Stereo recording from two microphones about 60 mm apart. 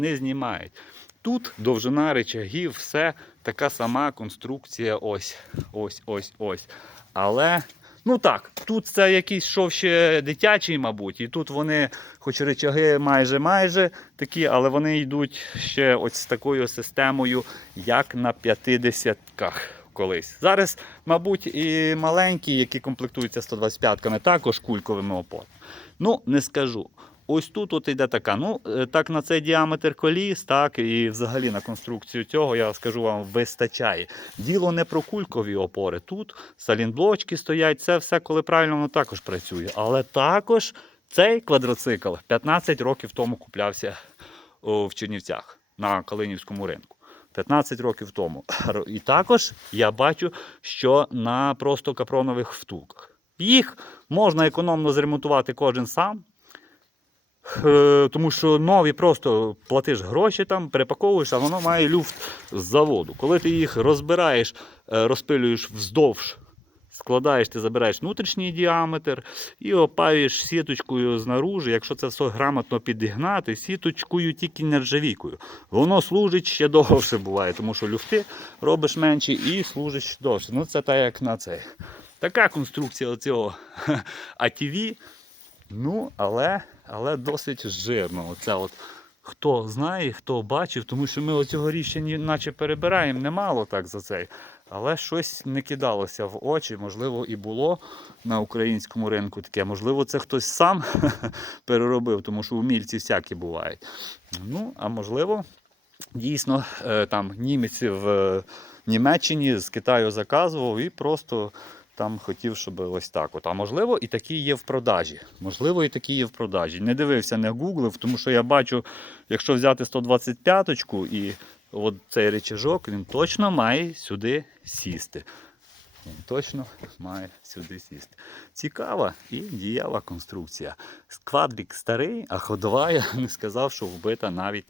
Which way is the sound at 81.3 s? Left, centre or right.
Right.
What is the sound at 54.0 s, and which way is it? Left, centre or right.
Speech, right.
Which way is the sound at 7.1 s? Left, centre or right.
Right.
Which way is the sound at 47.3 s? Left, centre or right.
Right.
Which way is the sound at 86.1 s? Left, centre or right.
Right.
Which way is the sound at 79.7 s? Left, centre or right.
Right.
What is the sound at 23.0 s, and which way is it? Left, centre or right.
Speech, right.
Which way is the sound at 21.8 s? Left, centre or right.
Right.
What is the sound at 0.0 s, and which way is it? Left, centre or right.
Speech, right.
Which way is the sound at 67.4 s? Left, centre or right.
Right.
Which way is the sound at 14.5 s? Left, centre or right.
Centre.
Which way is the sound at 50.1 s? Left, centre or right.
Right.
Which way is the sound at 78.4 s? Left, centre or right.
Right.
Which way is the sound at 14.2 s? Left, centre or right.
Right.